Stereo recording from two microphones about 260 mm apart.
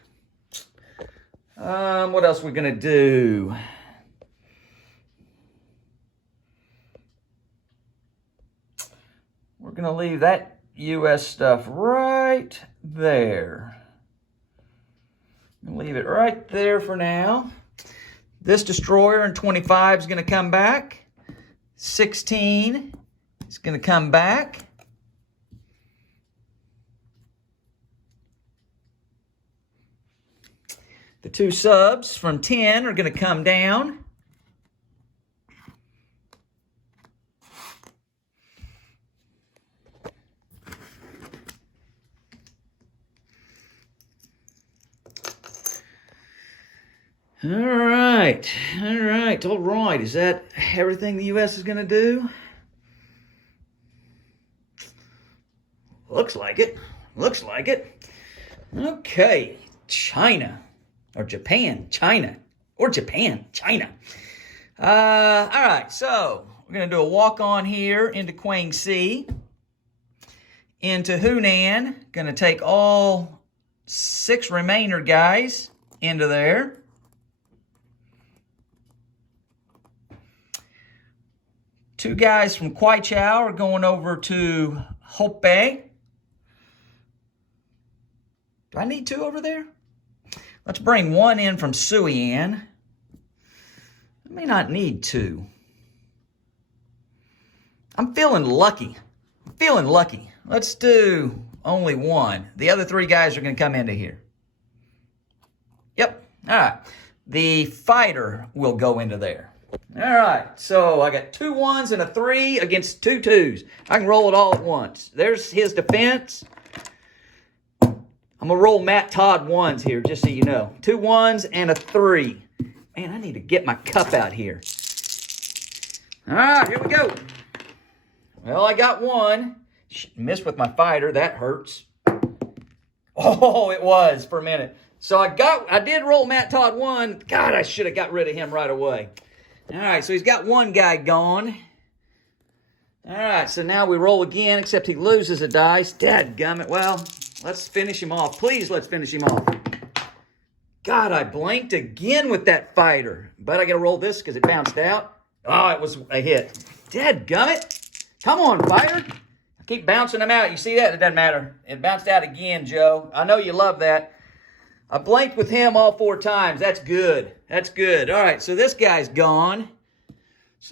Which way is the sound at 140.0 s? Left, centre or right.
Centre.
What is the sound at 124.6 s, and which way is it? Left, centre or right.
Rattle, centre.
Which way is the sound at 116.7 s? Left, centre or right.
Centre.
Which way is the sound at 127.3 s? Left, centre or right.
Centre.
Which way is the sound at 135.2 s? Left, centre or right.
Centre.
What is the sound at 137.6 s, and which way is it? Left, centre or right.
Speech, centre.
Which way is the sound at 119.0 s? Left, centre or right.
Centre.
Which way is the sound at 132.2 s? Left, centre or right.
Centre.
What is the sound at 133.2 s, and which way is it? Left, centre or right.
Speech, centre.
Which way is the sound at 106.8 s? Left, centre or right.
Centre.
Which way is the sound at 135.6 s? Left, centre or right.
Centre.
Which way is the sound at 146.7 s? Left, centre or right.
Centre.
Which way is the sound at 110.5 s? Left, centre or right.
Centre.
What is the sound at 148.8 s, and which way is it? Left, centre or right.
Speech, centre.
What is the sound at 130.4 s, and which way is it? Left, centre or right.
Speech, centre.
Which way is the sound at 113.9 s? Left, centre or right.
Centre.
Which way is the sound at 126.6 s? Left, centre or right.
Centre.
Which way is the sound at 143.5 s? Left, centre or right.
Centre.